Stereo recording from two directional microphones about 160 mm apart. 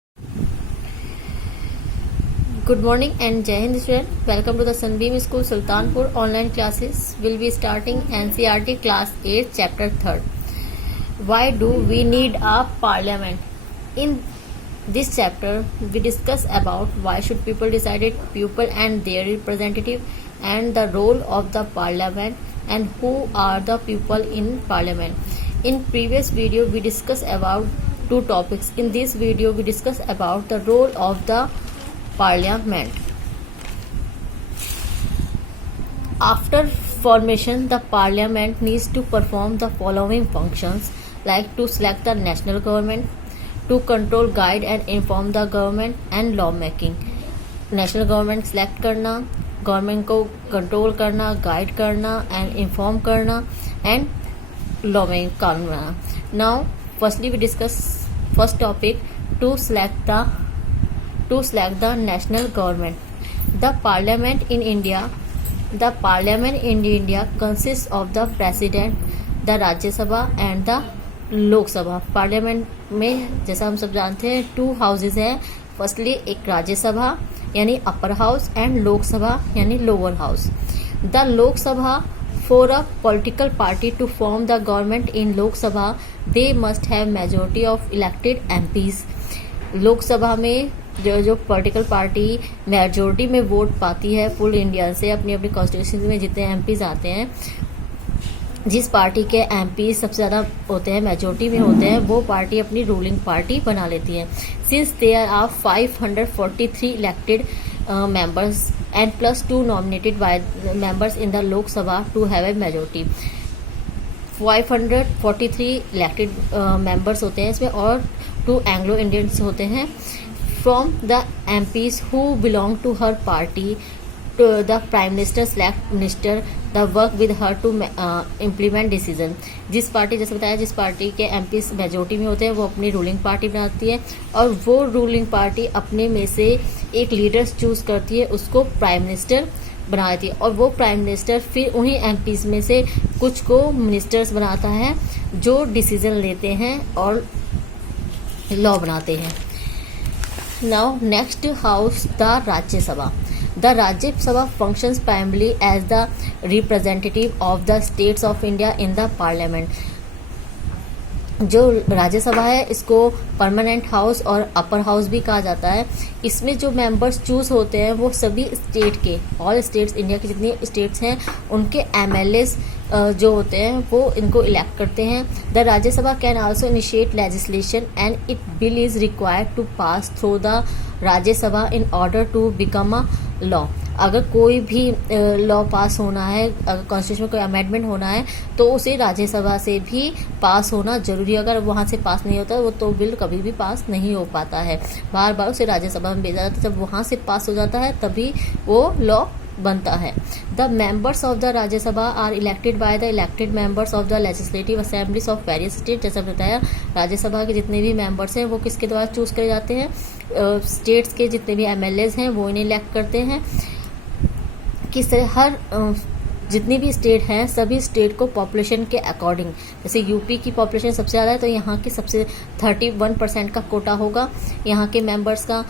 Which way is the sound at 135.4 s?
25° left (ahead or behind).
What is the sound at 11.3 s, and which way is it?
Speech, 20° left (ahead or behind).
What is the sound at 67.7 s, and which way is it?
A woman's voice, 20° left (ahead or behind).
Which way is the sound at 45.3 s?
15° left (ahead or behind).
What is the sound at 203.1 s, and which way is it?
A woman's voice, 25° left (ahead or behind).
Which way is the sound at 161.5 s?
20° left (ahead or behind).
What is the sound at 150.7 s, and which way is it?
A woman's voice, 25° left (ahead or behind).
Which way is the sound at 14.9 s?
20° left (ahead or behind).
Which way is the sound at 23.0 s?
15° left (ahead or behind).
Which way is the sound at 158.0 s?
25° left (ahead or behind).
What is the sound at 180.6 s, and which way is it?
A woman's voice, 25° left (ahead or behind).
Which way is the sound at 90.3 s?
25° left (ahead or behind).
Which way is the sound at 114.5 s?
25° left (ahead or behind).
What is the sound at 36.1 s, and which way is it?
A woman's voice, 20° left (ahead or behind).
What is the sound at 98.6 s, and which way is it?
A woman's voice, 25° left (ahead or behind).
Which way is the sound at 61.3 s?
20° left (ahead or behind).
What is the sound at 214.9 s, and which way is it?
A woman's voice, 25° left (ahead or behind).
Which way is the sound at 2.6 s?
15° left (ahead or behind).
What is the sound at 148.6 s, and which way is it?
A woman's voice, 25° left (ahead or behind).